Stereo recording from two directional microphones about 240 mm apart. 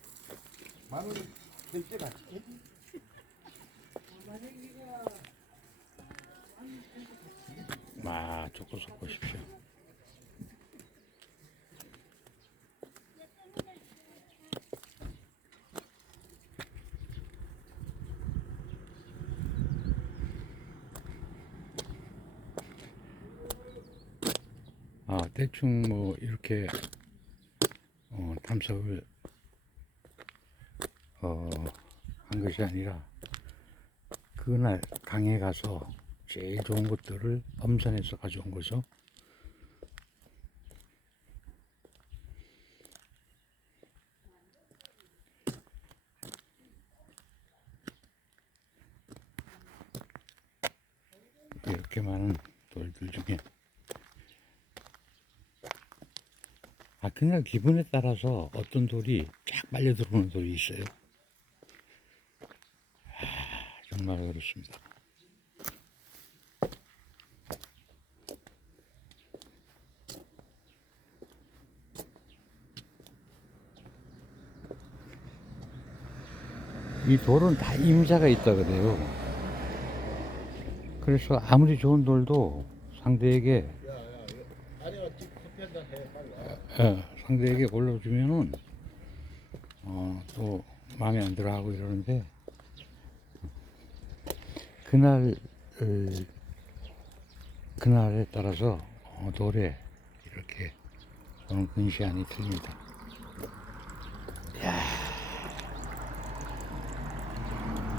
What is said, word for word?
마늘 될 때 같이 해. 마 좋고 좋고 보십시오. 아, 대충 뭐 이렇게 어, 탐석을 어, 한 것이 아니라 그날 강에 가서 제일 좋은 것들을 엄선해서 가져온 거죠. 이렇게 많은 돌들 중에 아 그날 기분에 따라서 어떤 돌이 쫙 빨려 들어오는 돌이 있어요. 아, 정말 그렇습니다. 이 돌은 다 임자가 있다 그래요. 그래서 아무리 좋은 돌도 상대에게 예, 상대에게 골라주면은 어, 또 마음에 안 들어하고 이러는데 그날 어, 그날에 따라서 어, 돌에 이렇게 오는 근시안이 틀립니다. 이야.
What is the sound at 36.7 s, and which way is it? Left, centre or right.
Speech, centre.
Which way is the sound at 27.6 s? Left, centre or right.
Centre.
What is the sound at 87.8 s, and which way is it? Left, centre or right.
Speech, centre.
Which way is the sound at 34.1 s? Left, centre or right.
Centre.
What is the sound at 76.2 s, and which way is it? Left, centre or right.
Vehicle, centre.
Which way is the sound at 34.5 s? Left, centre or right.
Centre.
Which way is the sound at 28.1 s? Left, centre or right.
Centre.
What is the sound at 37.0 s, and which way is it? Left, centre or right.
Speech, centre.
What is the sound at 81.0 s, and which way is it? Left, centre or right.
Speech, centre.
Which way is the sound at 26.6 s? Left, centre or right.
Centre.